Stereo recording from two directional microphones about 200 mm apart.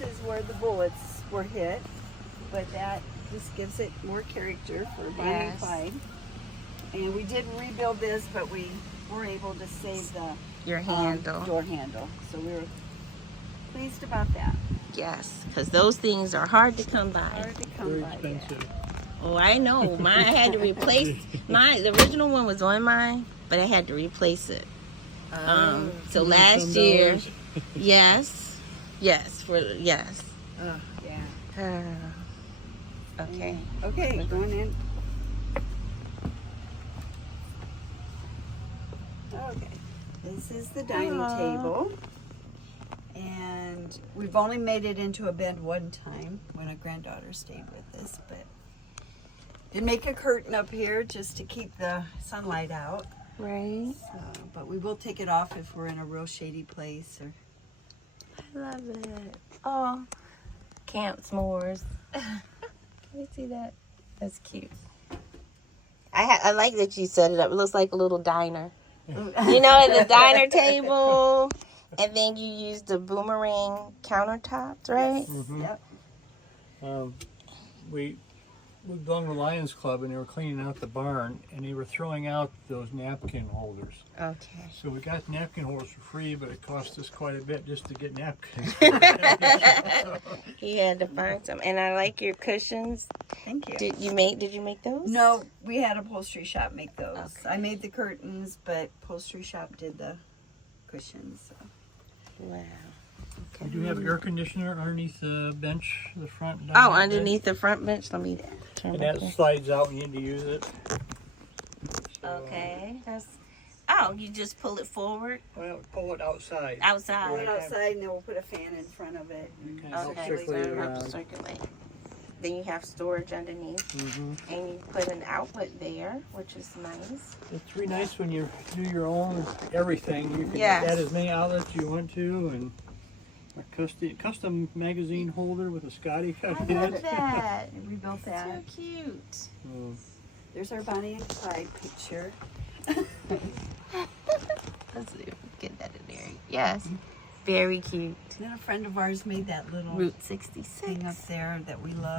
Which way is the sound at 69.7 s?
5° right (ahead or behind).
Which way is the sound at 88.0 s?
45° left (ahead or behind).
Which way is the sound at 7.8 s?
15° right (ahead or behind).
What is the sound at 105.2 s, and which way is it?
Speech, 50° right (ahead or behind).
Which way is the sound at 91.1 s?
20° right (ahead or behind).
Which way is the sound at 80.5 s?
5° left (ahead or behind).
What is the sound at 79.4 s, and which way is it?
Speech, 30° left (ahead or behind).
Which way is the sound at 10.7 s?
15° right (ahead or behind).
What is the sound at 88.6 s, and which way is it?
Speech, 15° right (ahead or behind).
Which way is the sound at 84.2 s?
15° right (ahead or behind).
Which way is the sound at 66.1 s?
15° right (ahead or behind).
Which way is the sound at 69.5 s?
15° right (ahead or behind).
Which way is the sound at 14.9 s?
20° right (ahead or behind).